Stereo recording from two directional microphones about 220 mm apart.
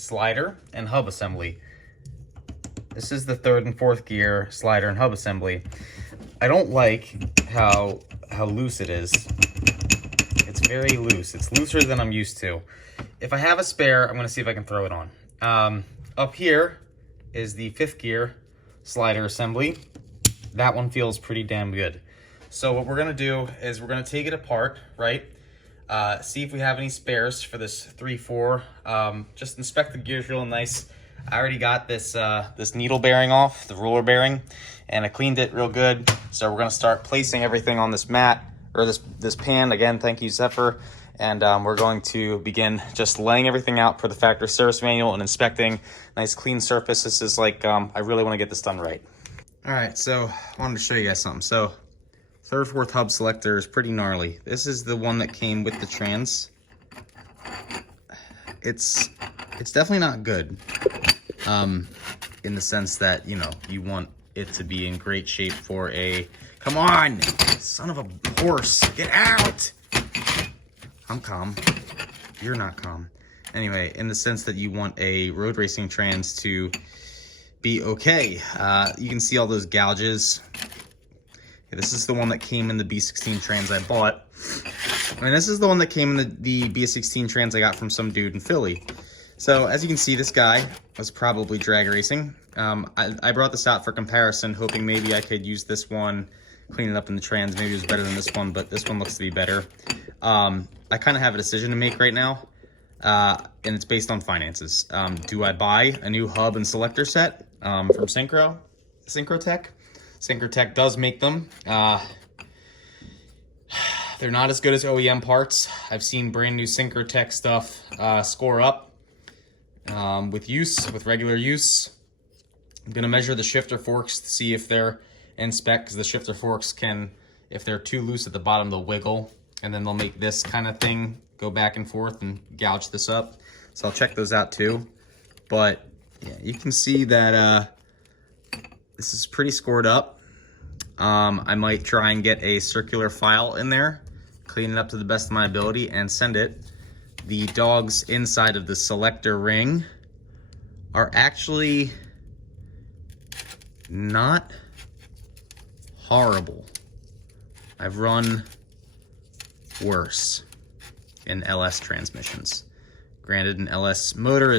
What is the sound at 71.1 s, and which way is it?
Speech, 10° left (ahead or behind).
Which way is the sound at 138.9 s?
15° left (ahead or behind).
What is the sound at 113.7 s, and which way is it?
Speech, 20° left (ahead or behind).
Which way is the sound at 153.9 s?
15° left (ahead or behind).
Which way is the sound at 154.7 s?
Centre (ahead or behind).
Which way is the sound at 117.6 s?
20° left (ahead or behind).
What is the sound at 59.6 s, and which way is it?
Speech, 15° left (ahead or behind).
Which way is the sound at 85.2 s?
15° left (ahead or behind).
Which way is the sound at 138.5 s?
Centre (ahead or behind).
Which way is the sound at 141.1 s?
15° left (ahead or behind).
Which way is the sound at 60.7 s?
Centre (ahead or behind).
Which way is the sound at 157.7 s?
15° left (ahead or behind).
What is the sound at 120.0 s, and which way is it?
Speech, 20° left (ahead or behind).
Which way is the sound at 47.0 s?
15° left (ahead or behind).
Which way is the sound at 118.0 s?
20° left (ahead or behind).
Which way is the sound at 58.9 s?
5° left (ahead or behind).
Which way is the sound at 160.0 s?
20° left (ahead or behind).